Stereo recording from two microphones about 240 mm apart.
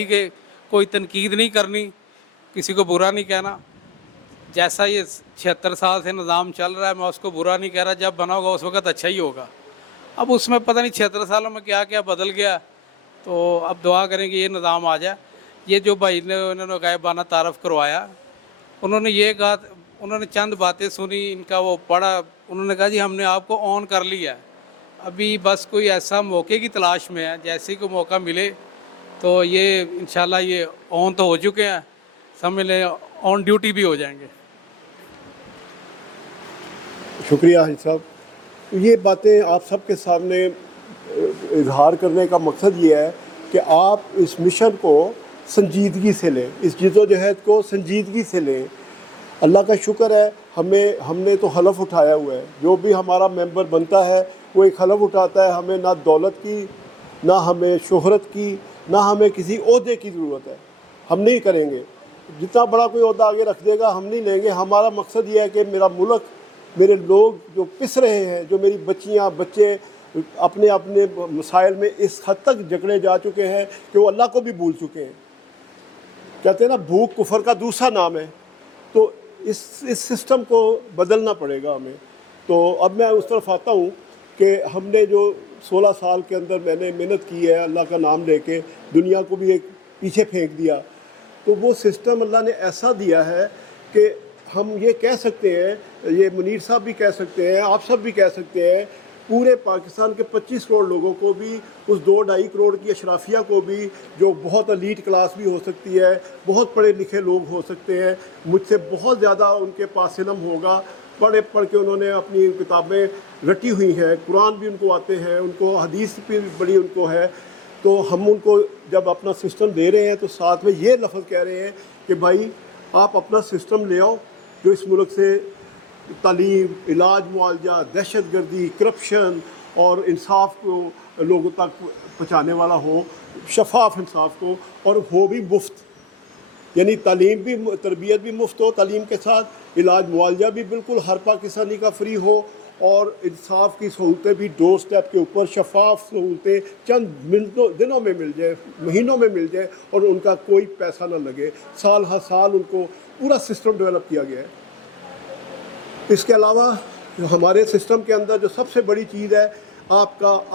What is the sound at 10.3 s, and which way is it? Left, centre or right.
A man's voice, centre.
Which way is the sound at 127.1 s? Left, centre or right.
Right.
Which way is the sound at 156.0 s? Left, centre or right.
Right.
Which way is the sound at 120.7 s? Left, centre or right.
Centre.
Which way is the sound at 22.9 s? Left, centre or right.
Centre.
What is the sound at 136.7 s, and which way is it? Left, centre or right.
A man's voice, right.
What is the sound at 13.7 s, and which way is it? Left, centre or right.
A man's voice, centre.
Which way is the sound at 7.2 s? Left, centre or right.
Left.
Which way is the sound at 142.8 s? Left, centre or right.
Right.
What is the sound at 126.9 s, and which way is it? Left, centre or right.
A man's voice, right.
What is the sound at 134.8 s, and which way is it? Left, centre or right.
A man's voice, right.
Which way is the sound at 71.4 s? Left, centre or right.
Centre.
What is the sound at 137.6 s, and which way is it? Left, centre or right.
Speech, right.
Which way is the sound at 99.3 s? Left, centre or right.
Right.